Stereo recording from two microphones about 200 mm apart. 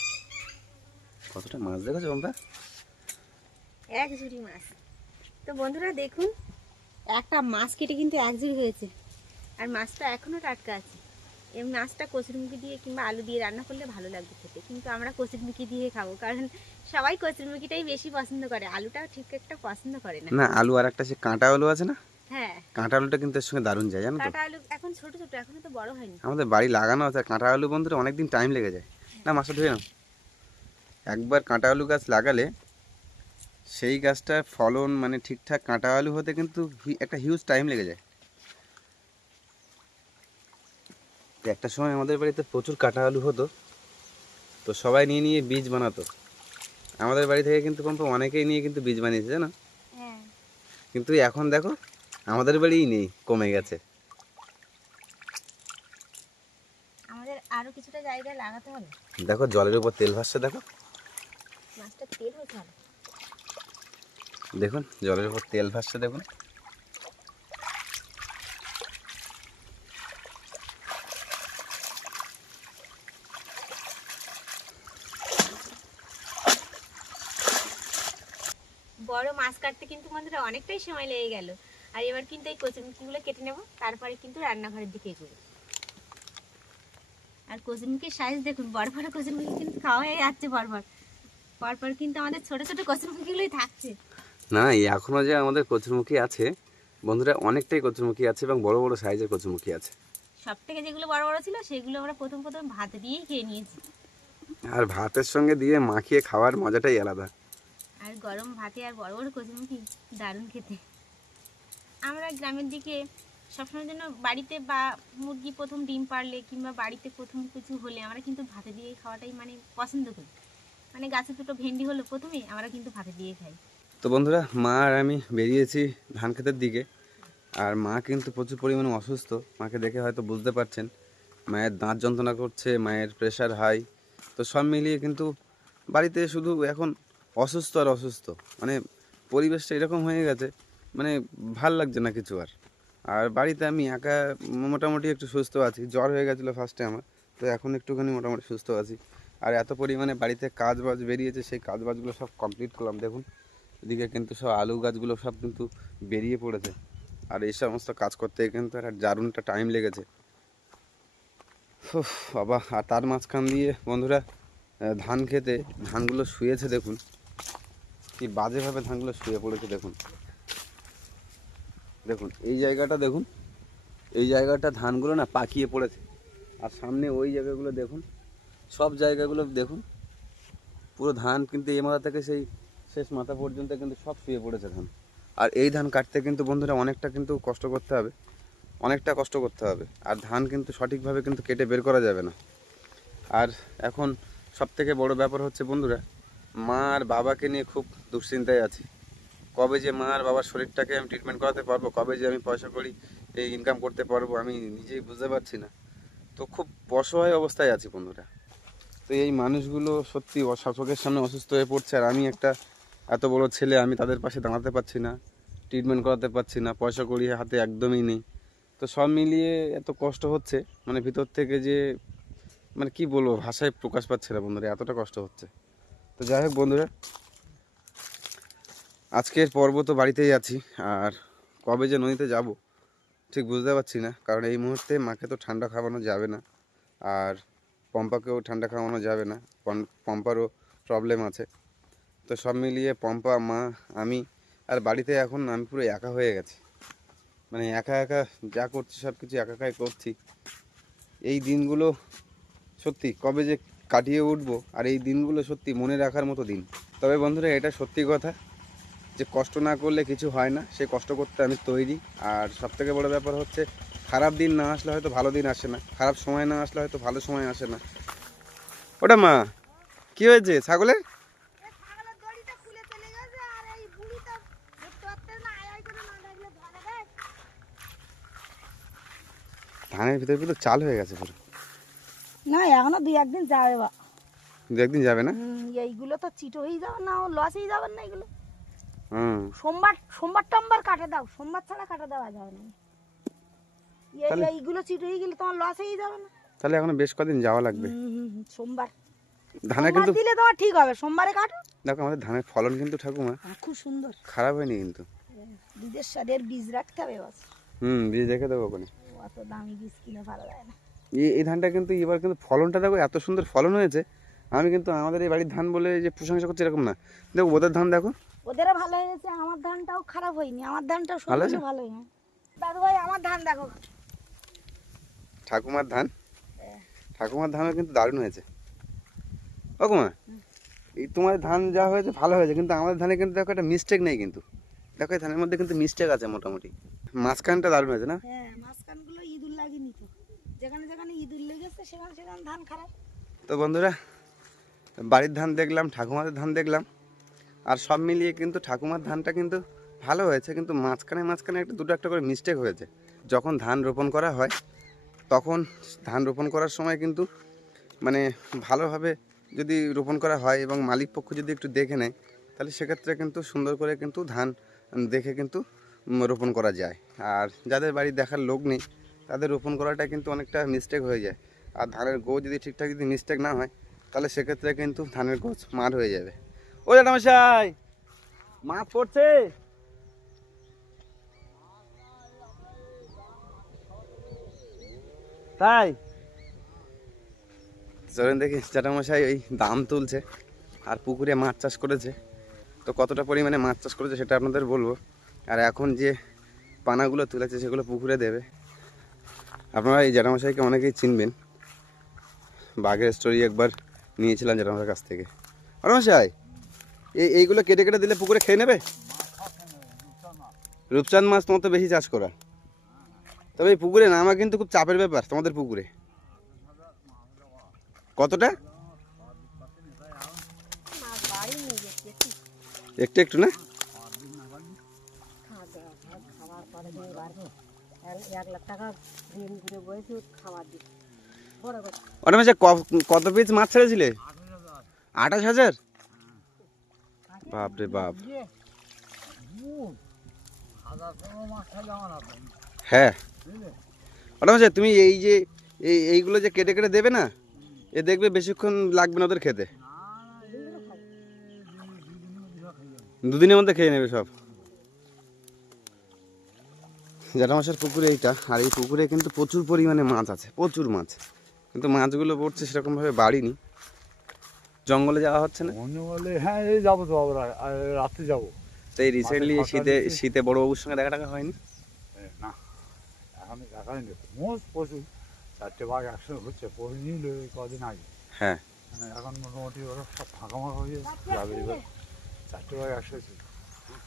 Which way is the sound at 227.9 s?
10° left (ahead or behind).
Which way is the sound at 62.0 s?
5° left (ahead or behind).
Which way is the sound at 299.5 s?
10° right (ahead or behind).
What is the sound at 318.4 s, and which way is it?
Speech, 10° left (ahead or behind).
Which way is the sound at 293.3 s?
15° right (ahead or behind).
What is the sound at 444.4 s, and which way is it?
A man's voice, centre (ahead or behind).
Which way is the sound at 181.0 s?
15° left (ahead or behind).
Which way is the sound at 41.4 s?
Centre (ahead or behind).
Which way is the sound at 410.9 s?
5° left (ahead or behind).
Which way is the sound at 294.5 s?
Centre (ahead or behind).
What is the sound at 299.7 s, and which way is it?
Speech, 5° right (ahead or behind).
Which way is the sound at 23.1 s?
Centre (ahead or behind).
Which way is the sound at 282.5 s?
35° left (ahead or behind).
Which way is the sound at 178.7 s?
25° left (ahead or behind).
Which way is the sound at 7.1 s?
25° right (ahead or behind).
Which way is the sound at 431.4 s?
5° left (ahead or behind).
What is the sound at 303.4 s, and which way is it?
Speech, 55° left (ahead or behind).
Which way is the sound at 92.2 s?
5° right (ahead or behind).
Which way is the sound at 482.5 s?
10° right (ahead or behind).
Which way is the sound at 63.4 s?
5° right (ahead or behind).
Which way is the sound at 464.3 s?
5° left (ahead or behind).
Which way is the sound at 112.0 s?
5° right (ahead or behind).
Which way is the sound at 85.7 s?
10° left (ahead or behind).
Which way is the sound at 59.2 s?
15° left (ahead or behind).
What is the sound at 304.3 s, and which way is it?
Speech, centre (ahead or behind).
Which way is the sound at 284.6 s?
Centre (ahead or behind).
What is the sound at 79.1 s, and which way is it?
A woman's voice, 5° right (ahead or behind).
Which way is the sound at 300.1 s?
10° left (ahead or behind).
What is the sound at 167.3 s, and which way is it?
Whip, centre (ahead or behind).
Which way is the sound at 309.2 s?
Centre (ahead or behind).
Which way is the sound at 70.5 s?
5° right (ahead or behind).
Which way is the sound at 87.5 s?
5° right (ahead or behind).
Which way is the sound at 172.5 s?
20° left (ahead or behind).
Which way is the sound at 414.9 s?
Centre (ahead or behind).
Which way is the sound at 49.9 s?
10° left (ahead or behind).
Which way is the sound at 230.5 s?
Centre (ahead or behind).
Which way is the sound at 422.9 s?
5° left (ahead or behind).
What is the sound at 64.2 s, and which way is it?
Speech, centre (ahead or behind).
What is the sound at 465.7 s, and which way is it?
Speech, 10° right (ahead or behind).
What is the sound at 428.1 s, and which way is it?
Speech, 15° left (ahead or behind).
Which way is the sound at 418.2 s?
Centre (ahead or behind).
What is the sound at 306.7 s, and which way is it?
Speech, 5° left (ahead or behind).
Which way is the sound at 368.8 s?
Centre (ahead or behind).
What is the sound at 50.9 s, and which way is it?
Speech, centre (ahead or behind).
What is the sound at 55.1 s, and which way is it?
Pour, centre (ahead or behind).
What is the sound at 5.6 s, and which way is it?
Speech, 10° right (ahead or behind).